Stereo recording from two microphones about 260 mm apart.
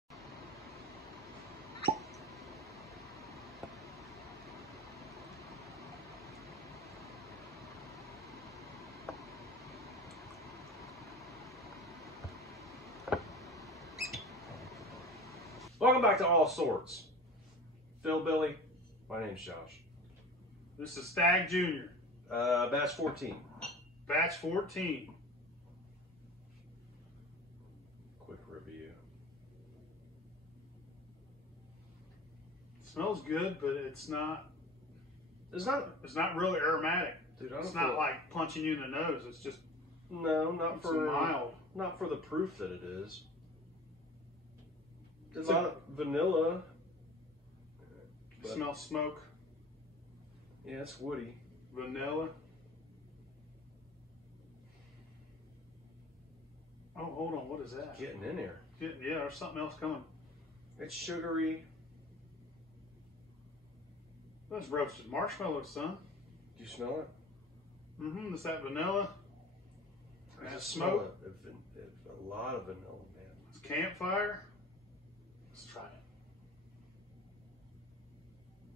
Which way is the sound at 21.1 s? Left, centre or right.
Centre.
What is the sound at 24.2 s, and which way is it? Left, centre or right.
Speech, centre.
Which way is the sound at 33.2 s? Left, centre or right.
Centre.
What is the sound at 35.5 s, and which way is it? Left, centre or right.
Speech, centre.